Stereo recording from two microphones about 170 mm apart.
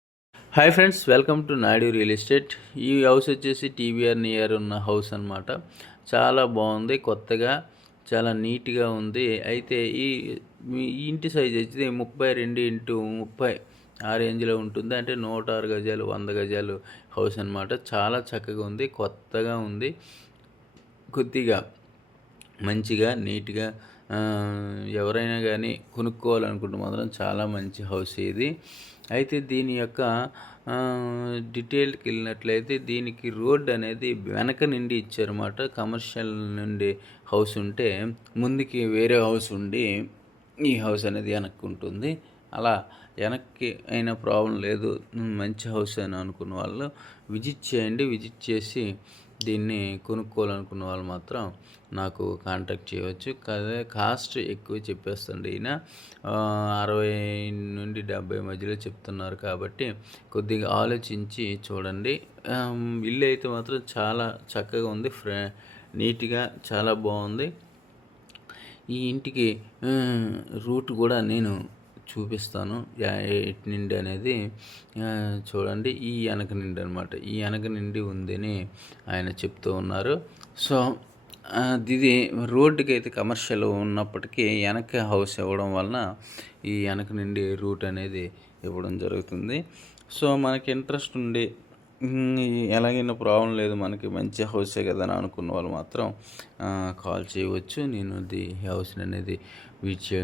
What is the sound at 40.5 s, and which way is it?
Speech, 10° left (ahead or behind).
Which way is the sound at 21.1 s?
10° left (ahead or behind).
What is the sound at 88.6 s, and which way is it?
Speech, 15° left (ahead or behind).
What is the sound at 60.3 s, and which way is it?
Speech, 5° left (ahead or behind).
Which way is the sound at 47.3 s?
15° left (ahead or behind).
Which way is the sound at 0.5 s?
15° left (ahead or behind).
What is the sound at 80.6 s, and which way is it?
Speech, centre (ahead or behind).